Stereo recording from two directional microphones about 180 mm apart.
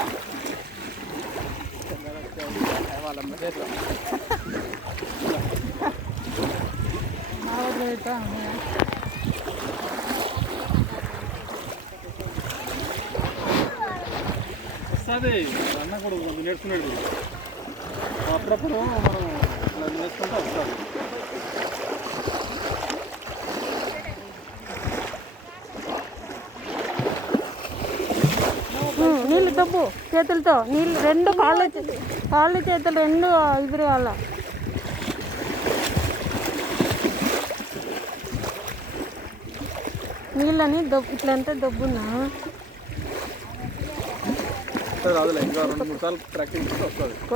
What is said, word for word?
వస్తుంది అన్న కూడా కొంచెం నేర్చుకునేది అప్పుడప్పుడు మనం ఇలా నేర్చుకుంటే వస్తుంది. నీళ్ళు తప్పు చేతులతో నీళ్ళు రెండు కాళ్ళు కాళ్ళు చేతులు రెండు ఎదురు వాళ్ళ నీళ్ళని దొబ్బు ఇట్లంతా దొబ్బున్నా ఇంకా రెండు మూడు సార్లు ప్రాక్టీస్ వస్తుంది.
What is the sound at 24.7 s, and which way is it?
Boat, 10° left (ahead or behind).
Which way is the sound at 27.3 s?
25° left (ahead or behind).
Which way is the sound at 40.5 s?
20° right (ahead or behind).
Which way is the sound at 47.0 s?
35° right (ahead or behind).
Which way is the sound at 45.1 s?
20° right (ahead or behind).